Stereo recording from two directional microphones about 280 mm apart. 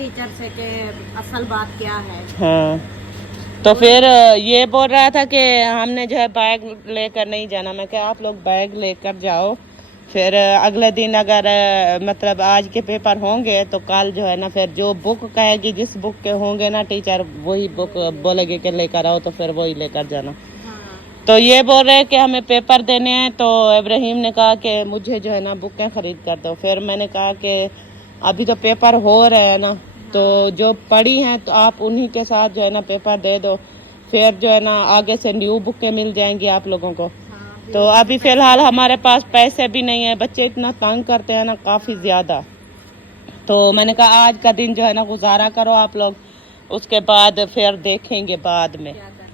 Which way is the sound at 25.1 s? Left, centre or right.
Left.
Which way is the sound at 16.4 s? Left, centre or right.
Centre.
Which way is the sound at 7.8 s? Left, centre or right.
Left.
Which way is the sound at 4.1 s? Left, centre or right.
Centre.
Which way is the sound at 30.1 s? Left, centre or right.
Left.